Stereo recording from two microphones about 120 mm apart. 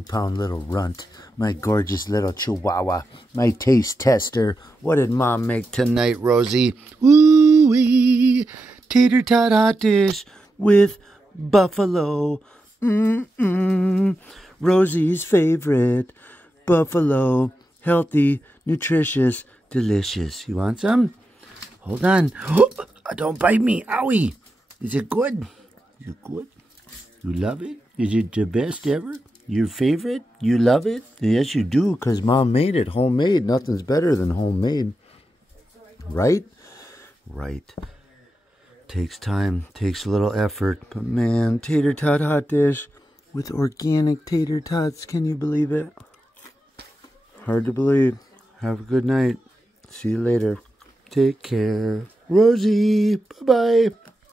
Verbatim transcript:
pound little runt, my gorgeous little chihuahua, my taste tester. What did Mom make tonight, Rosie? Woo-wee! Tater tot hot dish with buffalo. Mm-mm. Rosie's favorite. Buffalo. Healthy, nutritious, delicious. You want some? Hold on. Oh, don't bite me. Owie. Is it good? Is it good? You love it? Is it the best ever? Your favorite? You love it? Yes, you do, because Mom made it. Homemade. Nothing's better than homemade. Right? Right. Takes time. Takes a little effort. But man, tater tot hot dish with organic tater tots. Can you believe it? Hard to believe. Have a good night. See you later. Take care. Rosie. Bye-bye.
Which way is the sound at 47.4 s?
15° left (ahead or behind).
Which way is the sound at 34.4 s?
40° left (ahead or behind).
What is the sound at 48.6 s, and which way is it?
Speech, centre (ahead or behind).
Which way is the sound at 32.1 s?
40° left (ahead or behind).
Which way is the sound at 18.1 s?
15° left (ahead or behind).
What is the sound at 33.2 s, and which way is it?
Speech, 35° left (ahead or behind).